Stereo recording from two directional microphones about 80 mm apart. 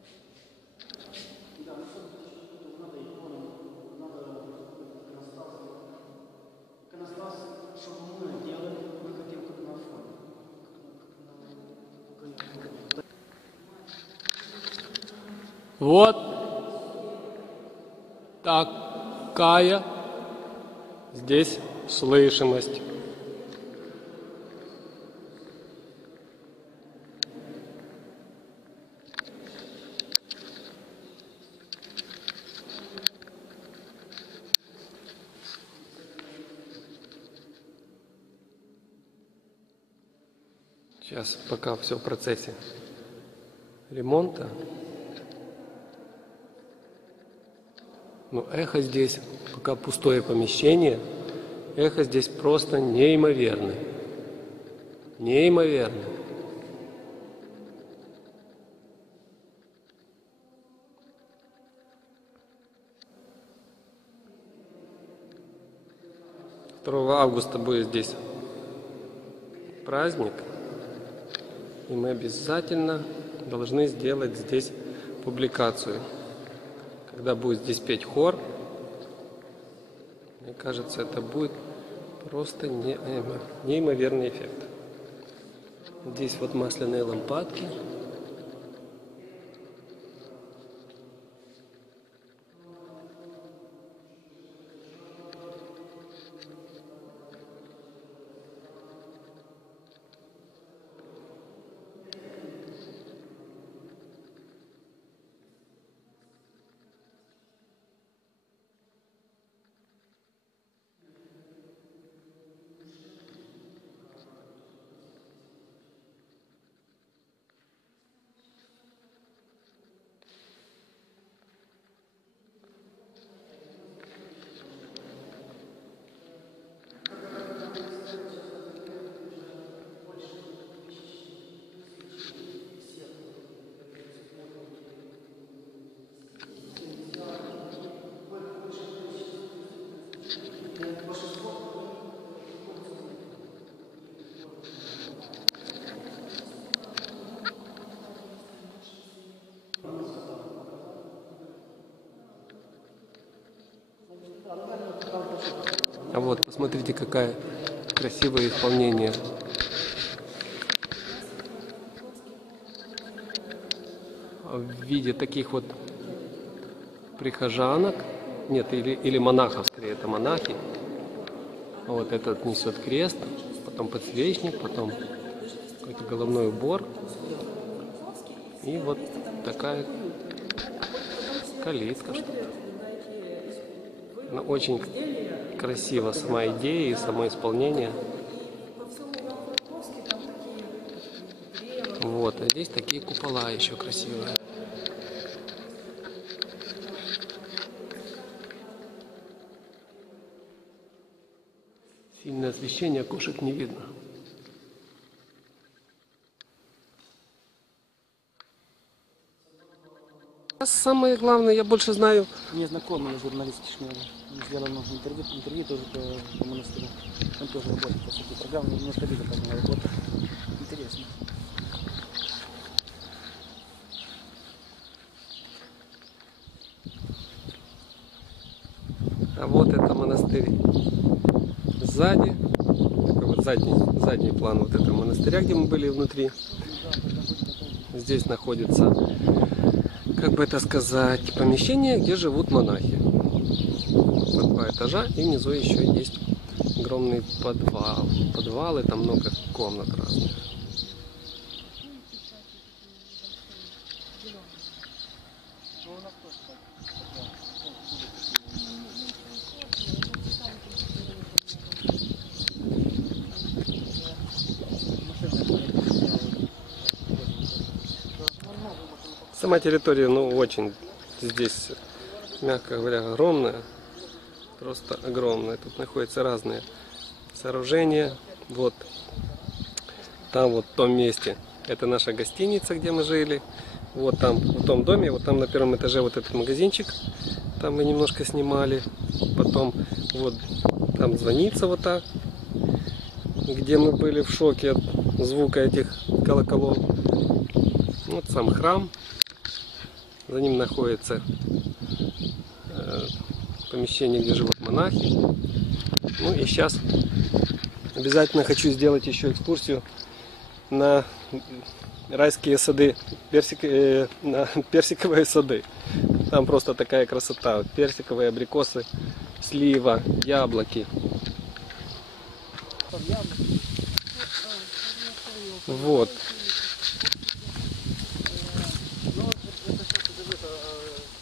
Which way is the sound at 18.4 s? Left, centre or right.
Centre.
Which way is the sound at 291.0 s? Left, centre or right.
Centre.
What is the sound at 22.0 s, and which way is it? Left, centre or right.
Speech, centre.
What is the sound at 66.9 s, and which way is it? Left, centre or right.
A man's voice, centre.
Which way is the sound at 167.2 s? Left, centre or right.
Centre.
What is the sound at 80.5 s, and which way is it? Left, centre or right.
Speech, centre.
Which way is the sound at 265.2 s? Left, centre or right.
Right.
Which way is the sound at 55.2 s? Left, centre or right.
Centre.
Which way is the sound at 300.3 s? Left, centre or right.
Centre.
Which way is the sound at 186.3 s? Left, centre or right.
Centre.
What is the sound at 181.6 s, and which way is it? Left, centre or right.
A man's voice, centre.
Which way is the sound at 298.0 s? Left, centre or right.
Centre.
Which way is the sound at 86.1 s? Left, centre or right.
Right.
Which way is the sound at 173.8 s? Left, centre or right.
Centre.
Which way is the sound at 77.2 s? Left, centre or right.
Centre.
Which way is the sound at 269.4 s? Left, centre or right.
Centre.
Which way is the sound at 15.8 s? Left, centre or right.
Centre.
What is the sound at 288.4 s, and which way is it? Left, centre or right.
Speech, centre.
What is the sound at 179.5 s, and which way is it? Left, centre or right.
A man's voice, centre.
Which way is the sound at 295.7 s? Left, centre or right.
Right.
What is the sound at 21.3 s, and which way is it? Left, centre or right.
A man's voice, right.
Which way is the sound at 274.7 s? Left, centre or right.
Centre.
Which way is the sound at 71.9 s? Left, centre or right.
Centre.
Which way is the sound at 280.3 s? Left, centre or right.
Centre.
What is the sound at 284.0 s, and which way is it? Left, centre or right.
Speech, centre.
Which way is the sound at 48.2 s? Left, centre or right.
Centre.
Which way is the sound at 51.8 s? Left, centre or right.
Centre.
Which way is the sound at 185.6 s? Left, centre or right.
Right.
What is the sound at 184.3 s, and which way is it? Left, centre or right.
Speech, centre.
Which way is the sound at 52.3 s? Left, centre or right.
Centre.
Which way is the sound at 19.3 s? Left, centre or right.
Centre.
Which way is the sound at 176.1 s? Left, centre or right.
Centre.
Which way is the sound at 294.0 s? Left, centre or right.
Centre.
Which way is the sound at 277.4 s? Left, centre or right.
Centre.